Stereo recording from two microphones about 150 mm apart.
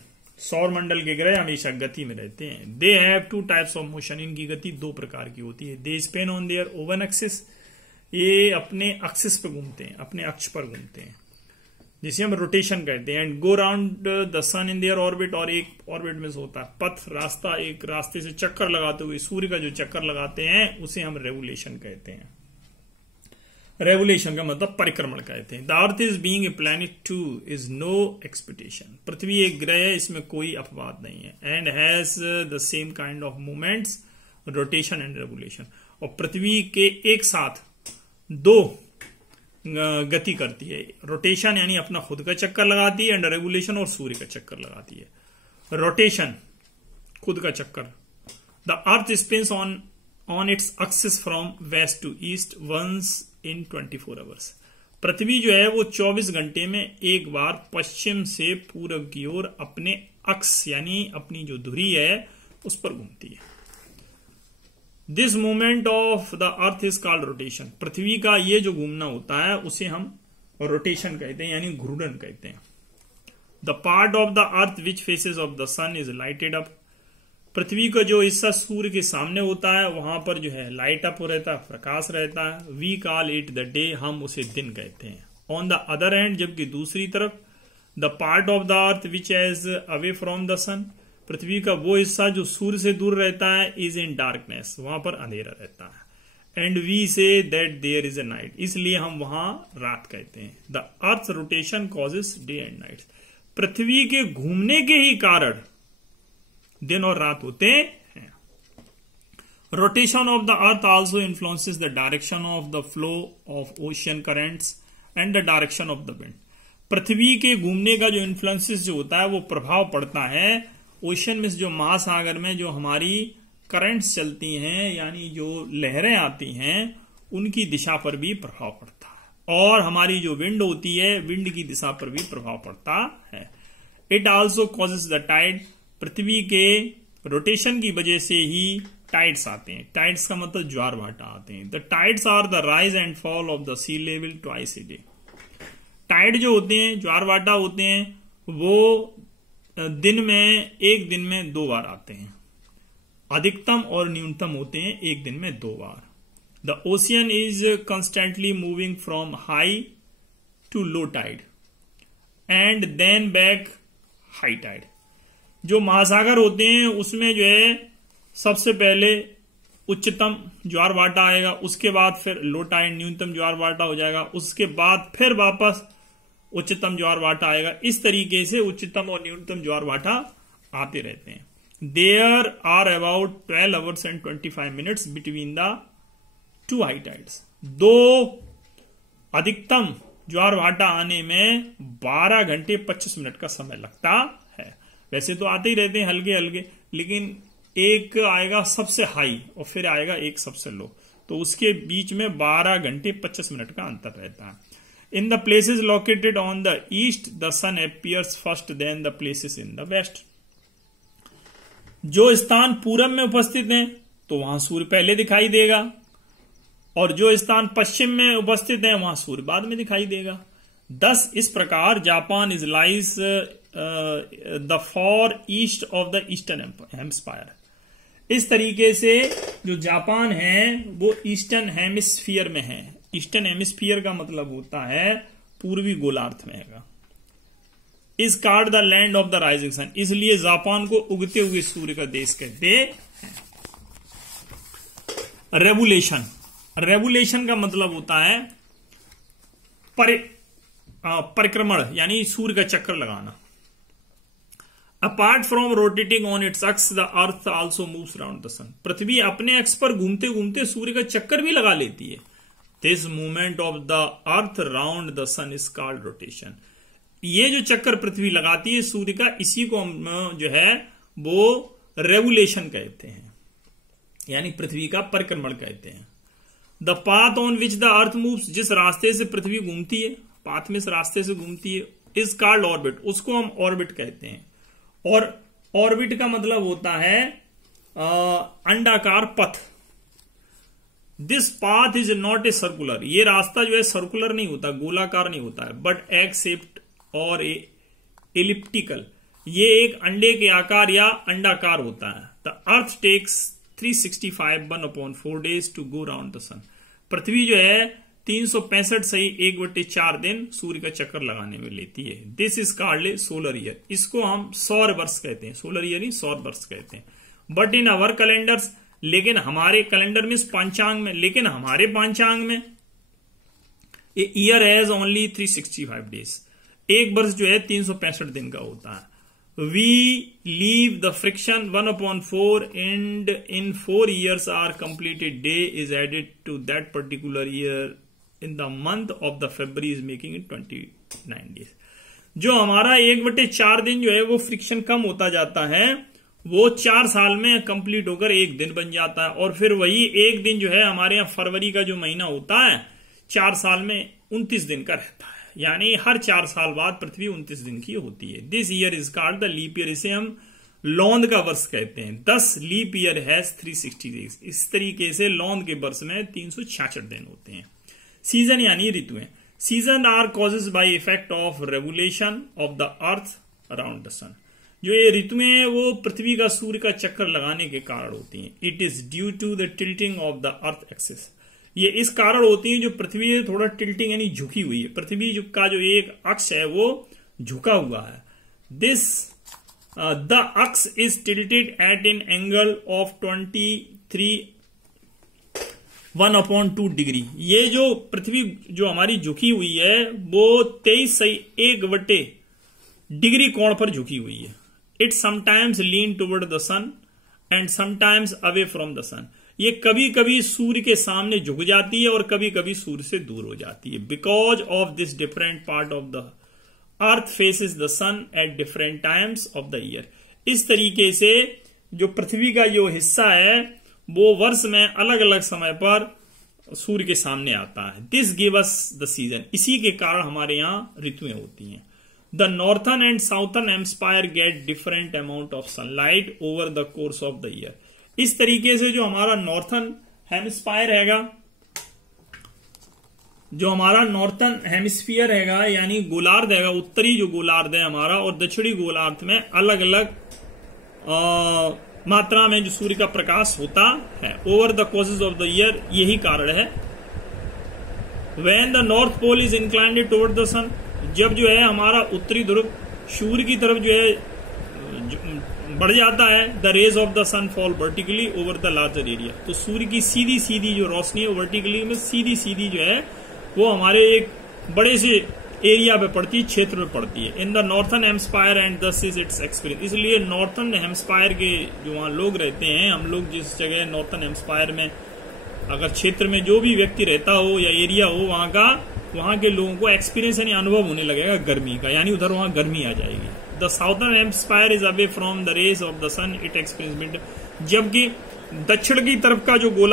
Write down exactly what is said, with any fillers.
सौर मंडल के ग्रह हमेशा गति में रहते हैं। They have two types of motion, इनकी गति दो प्रकार की होती है। दे spin on their own axis, ये अपने एक्सिस पे घूमते हैं, अपने अक्ष पर घूमते हैं, जिसे हम रोटेशन कहते हैं। And go round the sun in their orbit, और एक ऑर्बिट में से होता है पथ, रास्ता, एक रास्ते से चक्कर लगाते हुए सूर्य का जो चक्कर लगाते हैं उसे हम रेवोल्यूशन कहते हैं। रेवोल्यूशन का मतलब परिक्रमण कहते हैं। The earth is being a planet two is no expectation, पृथ्वी एक ग्रह है, इसमें कोई अपवाद नहीं है। And has the same kind of movements, rotation and revolution, और पृथ्वी के एक साथ दो गति करती है। रोटेशन यानी अपना खुद का चक्कर लगाती है, एंड रेवोल्यूशन और सूर्य का चक्कर लगाती है। रोटेशन खुद का चक्कर, the earth spins on on its axis from waste to east once in twenty four hours, पृथ्वी जो है वो चौबीस घंटे में एक बार पश्चिम से पूरब की ओर अपने अक्ष यानी अपनी जो धुरी है उस पर घूमती है। This movement of the earth is called rotation, पृथ्वी का ये जो घूमना होता है उसे हम रोटेशन कहते हैं यानी घूर्णन कहते हैं। The part of the earth which faces of the sun is lighted up, पृथ्वी का जो हिस्सा सूर्य के सामने होता है वहां पर जो है लाइट अप रहता है, प्रकाश रहता है। We call it the day, हम उसे दिन कहते हैं। ऑन द अदर हैंड, जबकि दूसरी तरफ the part of the earth which is away from the सन, पृथ्वी का वो हिस्सा जो सूर्य से दूर रहता है, इज इन डार्कनेस, वहां पर अंधेरा रहता है। And we say that there is a night, इसलिए हम वहां रात कहते हैं। The earth rotation causes day and night, पृथ्वी के घूमने के ही कारण दिन और रात होते हैं। Rotation of the earth also influences the direction of the flow of ocean currents and the direction of the wind, पृथ्वी के घूमने का जो इन्फ्लुएंसेस जो होता है वो प्रभाव पड़ता है ओशियन में, जो महासागर में जो हमारी करंट्स चलती हैं यानी जो लहरें आती हैं उनकी दिशा पर भी प्रभाव पड़ता है, और हमारी जो विंड होती है विंड की दिशा पर भी प्रभाव पड़ता है। It also causes the Tide, पृथ्वी के रोटेशन की वजह से ही टाइड्स आते हैं। टाइड्स का मतलब ज्वार भाटा आते हैं। The tides are the rise and fall of the C level twice a day, Tide जो होते हैं ज्वार भाटा होते हैं वो दिन में एक दिन में दो बार आते हैं, अधिकतम और न्यूनतम होते हैं एक दिन में दो बार। The ocean is constantly moving from high to low tide and then back high Tide, जो महासागर होते हैं उसमें जो है सबसे पहले उच्चतम ज्वार भाटा आएगा, उसके बाद फिर लो टाइड न्यूनतम ज्वार भाटा हो जाएगा, उसके बाद फिर वापस उच्चतम ज्वार भाटा आएगा। इस तरीके से उच्चतम और न्यूनतम ज्वार भाटा आते रहते हैं। There are about twelve hours and twenty five minutes between the two high tides, दो अधिकतम ज्वार भाटा आने में बारह घंटे पच्चीस मिनट का समय लगता है। वैसे तो आते ही रहते हैं हल्के हल्के, लेकिन एक आएगा सबसे हाई और फिर आएगा एक सबसे लो, तो उसके बीच में बारह घंटे पच्चीस मिनट का अंतर रहता है। In the places located on the east the sun appears first then the places in the waste, जो स्थान पूरब में उपस्थित हैं तो वहां सूर्य पहले दिखाई देगा, और जो स्थान पश्चिम में उपस्थित है वहां सूर्य बाद में दिखाई देगा। दस इस प्रकार Japan is lies the for east of the eastern hemisphere, इस तरीके से जो जापान है वो ईस्टर्न हेमिस्फीयर में है। ईस्टर्न हेमिस्फीयर का मतलब होता है पूर्वी गोलार्ध में है। Is called the land of the rising sun, इसलिए जापान को उगते हुए सूर्य का देश कहते हैं। रेवोल्यूशन, रेवोल्यूशन का मतलब होता है परि, परिक्रमण यानी सूर्य का चक्कर लगाना। Apart from rotating on it's x the earth also moves around the सन। पृथ्वी अपने एक्स पर घूमते घूमते सूर्य का चक्कर भी लगा लेती है। This movement of the earth round the sun is called rotation. ये जो चक्कर पृथ्वी लगाती है सूर्य का, इसी को हम जो है वो रेवुलेशन कहते हैं, यानी पृथ्वी का परिक्रमण कहते हैं। The path on which the earth moves, जिस रास्ते से पृथ्वी घूमती है, पाथ में इस रास्ते से घूमती है, इज कॉल्ड ऑर्बिट, उसको हम ऑर्बिट कहते हैं। और ऑर्बिट का मतलब होता है अंडाकार पथ। This path is not a circular, ये रास्ता जो है सर्कुलर नहीं होता, गोलाकार नहीं होता है, बट एग शेप्ड और ए एलिप्टिकल, ये एक अंडे के आकार या अंडाकार होता है। The earth takes three sixty five one upon four days to go round the सन। पृथ्वी जो है तीन सौ पैंसठ सही एक बटे चार दिन सूर्य का चक्कर लगाने में लेती है। This is called a solar year, इसको हम सौर वर्ष कहते हैं, सोलर ईयर नहीं सौर वर्ष कहते हैं। बट इन अवर कैलेंडर्स, लेकिन हमारे कैलेंडर में, पांचांग में, लेकिन हमारे पांचांग में a year has only three sixty five days, एक वर्ष जो है तीन सौ पैंसठ दिन का होता है। We leave the friction one upon four and in four years are completed day is added to that particular year in the month of the February is making it twenty nine days. जो हमारा एक बटे चार दिन जो है वो friction कम होता जाता है, वो चार साल में कंप्लीट होकर एक दिन बन जाता है। और फिर वही एक दिन जो है हमारे यहाँ फरवरी का जो महीना होता है, चार साल में उनतीस दिन का रहता है, यानी हर चार साल बाद पृथ्वी उनतीस दिन की होती है। This year is called the leap year, इसे हम लौंद का वर्ष कहते हैं। दस leap year has three sixty days, इस तरीके से लौंद के वर्ष में तीन सौ छियासठ दिन होते हैं। सीजन यानी ऋतुएं, season are causes bye effect of रेवुलेशन of the earth around the सन। जो ये ऋतुएं हैं वो पृथ्वी का सूर्य का चक्कर लगाने के कारण होती हैं। It is due to the tilting of the earth axis, ये इस कारण होती है जो पृथ्वी थोड़ा टिल्टिंग यानी झुकी हुई है, पृथ्वी का जो एक अक्ष है वो झुका हुआ है। दिस द अक्ष is tilted eight an angle of twenty three one upon two degree. ये जो पृथ्वी जो हमारी झुकी हुई है वो तेईस सही एक बटे डिग्री कोण पर झुकी हुई है। It sometimes lean toward the sun and sometimes away from the सन। ये कभी कभी सूर्य के सामने झुक जाती है और कभी कभी सूर्य से दूर हो जाती है। Because of this different part of the earth faces the sun at different times of the year. इस तरीके से जो पृथ्वी का जो हिस्सा है वो वर्ष में अलग अलग समय पर सूर्य के सामने आता है। This give us the season, इसी के कारण हमारे यहाँ ऋतुएं होती हैं। The northern and southern hemisphere get different amount of sunlight over the course of the year. इस तरीके से जो हमारा नॉर्थर्न हेमिस्फीयर हैगा, जो हमारा नॉर्थर्न हेमिस्फीयर हैगा यानी गोलार्ध हैगा, उत्तरी जो गोलार्ध है हमारा और दक्षिणी गोलार्ध में अलग अलग मात्रा में जो सूर्य का प्रकाश होता है। Over the courses of the year, यही कारण है। When the north pole is inclined toward the सन, जब जो है हमारा उत्तरी ध्रुव सूर्य की तरफ जो है बढ़ जाता है, the raise of the sun fall vertically over the larger area, तो सूर्य की सीधी सीधी जो रोशनी है वर्टिकली में सीधी सीधी जो है वो हमारे एक बड़े से एरिया पे पड़ती है, क्षेत्र में पड़ती है। In the northern hemisphere and दस इज इट्स एक्सपीरियंस, इसलिए नॉर्थर्न हेमिस्फीयर के जो वहां लोग रहते हैं, हम लोग जिस जगह नॉर्थर्न हेमिस्फीयर में अगर क्षेत्र में जो भी व्यक्ति रहता हो या एरिया हो, वहां का वहां के लोगों को एक्सपीरियंस यानी अनुभव होने लगेगा गर्मी का, यानी उधर वहां गर्मी आ जाएगी। The southern hemisphere is away from the raise of the sun, it experience winter, जबकि दक्षिण की तरफ का जो गोला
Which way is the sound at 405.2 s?
60° right (ahead or behind).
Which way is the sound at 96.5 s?
60° right (ahead or behind).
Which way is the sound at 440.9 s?
55° right (ahead or behind).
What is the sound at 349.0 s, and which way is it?
A man's voice, 50° right (ahead or behind).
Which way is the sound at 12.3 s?
50° right (ahead or behind).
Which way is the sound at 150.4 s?
55° right (ahead or behind).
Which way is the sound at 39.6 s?
55° right (ahead or behind).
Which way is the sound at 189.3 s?
55° right (ahead or behind).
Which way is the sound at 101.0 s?
45° right (ahead or behind).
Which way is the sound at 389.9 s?
70° right (ahead or behind).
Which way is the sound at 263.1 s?
55° right (ahead or behind).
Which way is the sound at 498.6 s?
50° right (ahead or behind).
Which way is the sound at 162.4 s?
55° right (ahead or behind).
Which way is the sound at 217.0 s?
55° right (ahead or behind).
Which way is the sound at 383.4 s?
65° right (ahead or behind).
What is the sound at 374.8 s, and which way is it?
Speech, 75° right (ahead or behind).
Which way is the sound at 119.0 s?
50° right (ahead or behind).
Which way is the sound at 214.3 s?
50° right (ahead or behind).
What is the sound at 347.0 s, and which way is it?
A man's voice, 55° right (ahead or behind).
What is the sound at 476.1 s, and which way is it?
A man's voice, 55° right (ahead or behind).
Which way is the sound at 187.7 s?
50° right (ahead or behind).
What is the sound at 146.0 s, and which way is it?
A man's voice, 60° right (ahead or behind).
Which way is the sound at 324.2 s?
65° right (ahead or behind).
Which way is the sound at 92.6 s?
55° right (ahead or behind).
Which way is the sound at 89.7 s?
60° right (ahead or behind).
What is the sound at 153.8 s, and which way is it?
A man's voice, 60° right (ahead or behind).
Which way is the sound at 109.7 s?
55° right (ahead or behind).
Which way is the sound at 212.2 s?
55° right (ahead or behind).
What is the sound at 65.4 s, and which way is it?
Speech, 60° right (ahead or behind).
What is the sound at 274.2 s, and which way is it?
Speech, 60° right (ahead or behind).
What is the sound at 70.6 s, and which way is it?
Speech, 75° right (ahead or behind).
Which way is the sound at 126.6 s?
60° right (ahead or behind).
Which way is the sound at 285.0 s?
60° right (ahead or behind).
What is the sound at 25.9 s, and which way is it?
Speech, 55° right (ahead or behind).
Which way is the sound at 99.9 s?
70° right (ahead or behind).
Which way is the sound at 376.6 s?
70° right (ahead or behind).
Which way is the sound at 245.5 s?
55° right (ahead or behind).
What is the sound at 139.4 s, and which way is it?
Speech, 60° right (ahead or behind).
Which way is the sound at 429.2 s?
65° right (ahead or behind).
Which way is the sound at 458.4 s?
55° right (ahead or behind).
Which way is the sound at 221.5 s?
50° right (ahead or behind).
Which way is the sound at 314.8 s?
55° right (ahead or behind).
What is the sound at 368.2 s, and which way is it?
Speech, 70° right (ahead or behind).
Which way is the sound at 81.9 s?
70° right (ahead or behind).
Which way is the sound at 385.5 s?
65° right (ahead or behind).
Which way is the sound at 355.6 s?
65° right (ahead or behind).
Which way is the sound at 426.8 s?
45° right (ahead or behind).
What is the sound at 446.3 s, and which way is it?
A man's voice, 50° right (ahead or behind).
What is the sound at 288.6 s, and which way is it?
A man's voice, 55° right (ahead or behind).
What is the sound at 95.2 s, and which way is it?
A man's voice, 50° right (ahead or behind).